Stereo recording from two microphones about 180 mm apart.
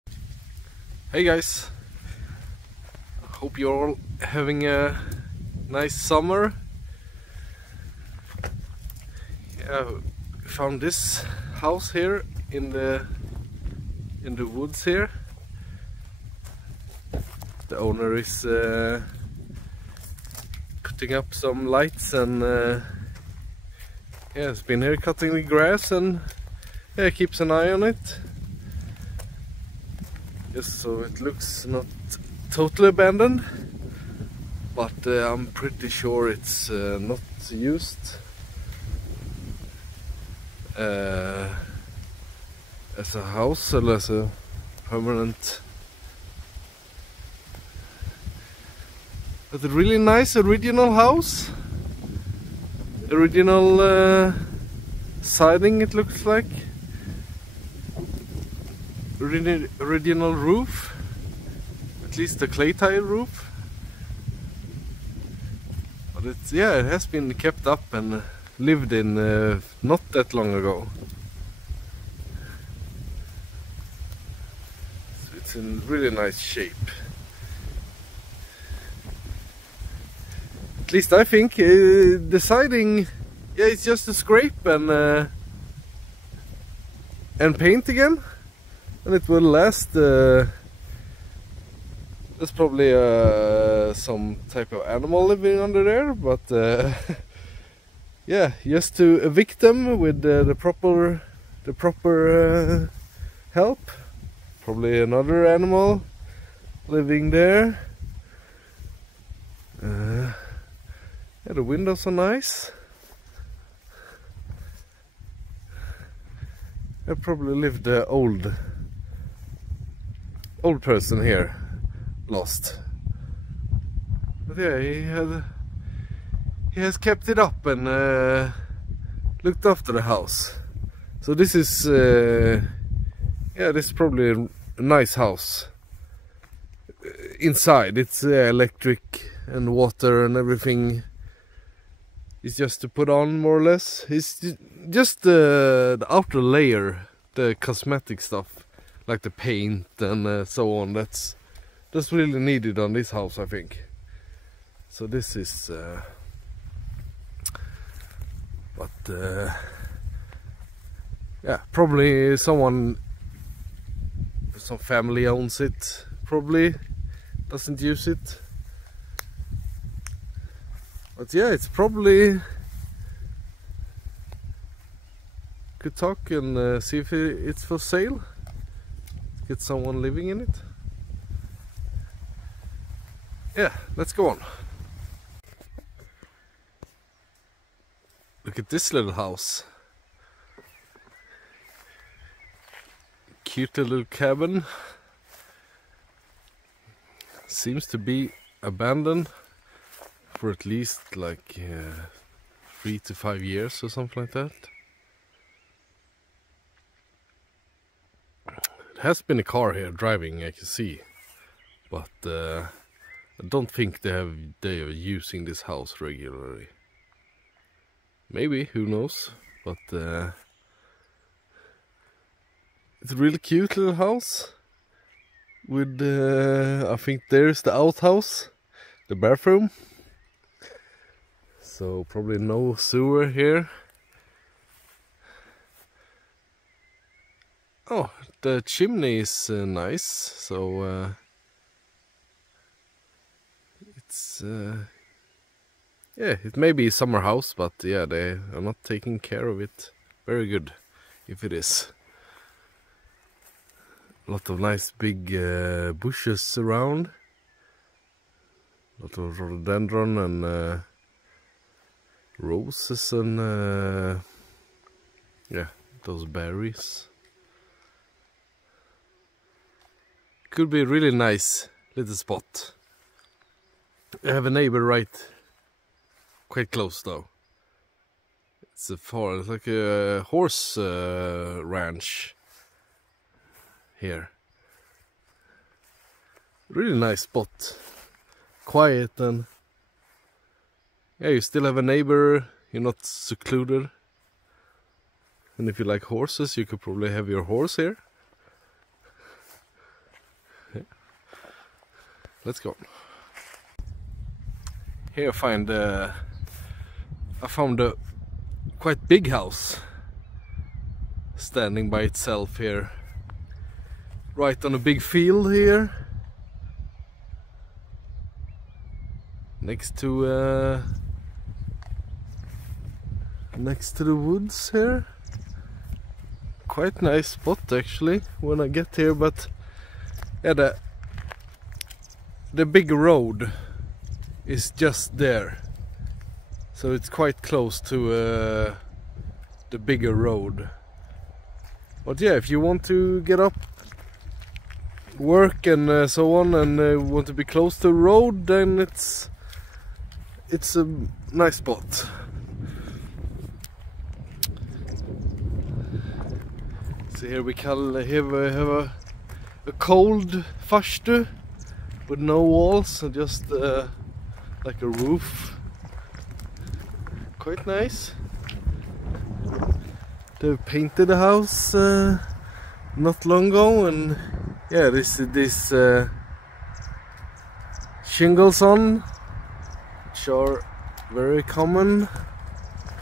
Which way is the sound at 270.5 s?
5° right (ahead or behind).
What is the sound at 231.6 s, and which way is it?
Speech, 20° left (ahead or behind).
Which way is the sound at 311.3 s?
5° right (ahead or behind).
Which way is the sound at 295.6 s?
10° left (ahead or behind).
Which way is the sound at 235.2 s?
5° right (ahead or behind).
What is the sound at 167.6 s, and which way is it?
Speech, 10° right (ahead or behind).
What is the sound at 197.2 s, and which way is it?
Speech, centre (ahead or behind).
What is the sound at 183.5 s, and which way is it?
Speech, 5° right (ahead or behind).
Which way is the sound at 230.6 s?
15° left (ahead or behind).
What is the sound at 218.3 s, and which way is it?
Speech, 5° right (ahead or behind).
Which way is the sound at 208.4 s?
5° right (ahead or behind).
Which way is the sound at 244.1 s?
Centre (ahead or behind).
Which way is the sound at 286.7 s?
15° right (ahead or behind).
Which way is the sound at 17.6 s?
15° right (ahead or behind).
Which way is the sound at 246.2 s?
10° right (ahead or behind).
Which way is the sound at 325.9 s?
15° right (ahead or behind).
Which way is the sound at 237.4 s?
5° right (ahead or behind).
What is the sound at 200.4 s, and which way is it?
Speech, 10° right (ahead or behind).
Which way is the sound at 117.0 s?
15° right (ahead or behind).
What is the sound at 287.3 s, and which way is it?
Speech, 20° right (ahead or behind).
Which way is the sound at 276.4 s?
Centre (ahead or behind).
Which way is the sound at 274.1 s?
15° right (ahead or behind).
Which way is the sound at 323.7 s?
15° right (ahead or behind).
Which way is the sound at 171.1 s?
15° right (ahead or behind).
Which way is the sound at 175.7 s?
10° right (ahead or behind).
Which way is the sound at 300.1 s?
Centre (ahead or behind).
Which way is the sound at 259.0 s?
15° right (ahead or behind).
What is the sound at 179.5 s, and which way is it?
Speech, 10° right (ahead or behind).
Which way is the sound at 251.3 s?
Centre (ahead or behind).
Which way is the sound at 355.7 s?
5° right (ahead or behind).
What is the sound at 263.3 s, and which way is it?
Mantra, 15° right (ahead or behind).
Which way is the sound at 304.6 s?
5° right (ahead or behind).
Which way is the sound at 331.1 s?
5° left (ahead or behind).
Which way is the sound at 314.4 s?
5° right (ahead or behind).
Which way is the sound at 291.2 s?
5° right (ahead or behind).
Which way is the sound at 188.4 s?
5° right (ahead or behind).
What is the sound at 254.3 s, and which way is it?
Speech, 10° right (ahead or behind).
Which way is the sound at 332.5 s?
Centre (ahead or behind).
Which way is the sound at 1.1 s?
5° right (ahead or behind).